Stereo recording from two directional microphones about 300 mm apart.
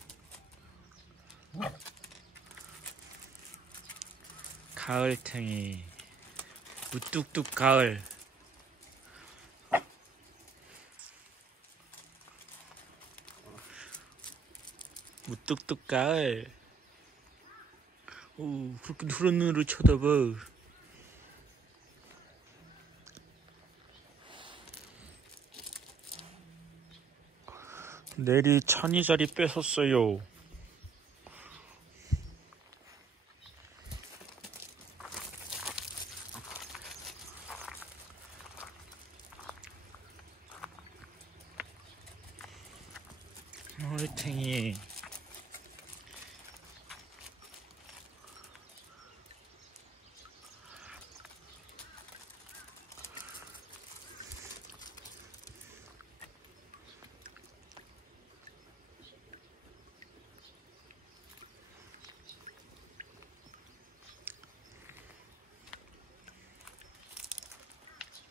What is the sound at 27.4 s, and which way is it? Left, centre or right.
Speech, centre.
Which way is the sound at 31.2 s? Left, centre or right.
Centre.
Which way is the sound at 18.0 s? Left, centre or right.
Centre.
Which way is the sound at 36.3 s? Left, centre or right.
Centre.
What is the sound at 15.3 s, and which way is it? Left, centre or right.
Speech, centre.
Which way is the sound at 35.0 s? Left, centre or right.
Centre.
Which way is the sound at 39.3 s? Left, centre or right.
Centre.